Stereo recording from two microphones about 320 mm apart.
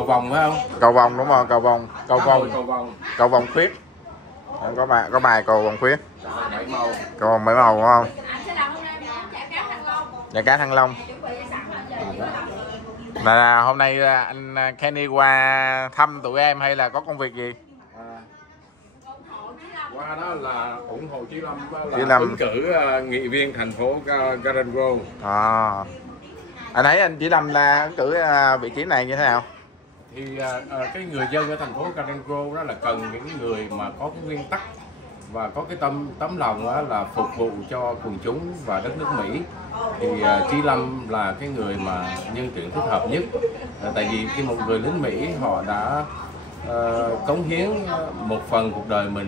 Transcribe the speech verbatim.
Cầu vồng phải không? Cầu vồng đúng không? Cầu vồng, cầu vồng, cầu vồng, cầu vồng khuyết. Có bài, có bài cầu vồng khuyết. Bảy màu. Cầu vồng bảy màu đúng không? Chả cá Thăng Long. Là hôm nay anh Kenny qua thăm tụi em hay là có công việc gì? À, qua đó là ủng hộ Chí Lâm, là Chí Lâm ứng cử uh, nghị viên thành phố Garden Grove. À, anh thấy anh Chí Lâm là ứng cử uh, vị trí này như thế nào? Thì uh, uh, cái người dân ở thành phố Garden Grove đó là cần những người mà có cái nguyên tắc và có cái tâm tấm lòng đó là phục vụ cho quần chúng và đất nước Mỹ. Thì uh, Chí Lâm là cái người mà nhân tuyển thích hợp nhất, uh, tại vì khi một người lính Mỹ họ đã uh, cống hiến một phần cuộc đời mình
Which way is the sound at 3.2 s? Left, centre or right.
Centre.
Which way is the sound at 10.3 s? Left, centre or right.
Centre.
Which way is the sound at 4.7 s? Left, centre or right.
Centre.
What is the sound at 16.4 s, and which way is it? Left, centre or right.
A man's voice, left.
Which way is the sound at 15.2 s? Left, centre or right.
Centre.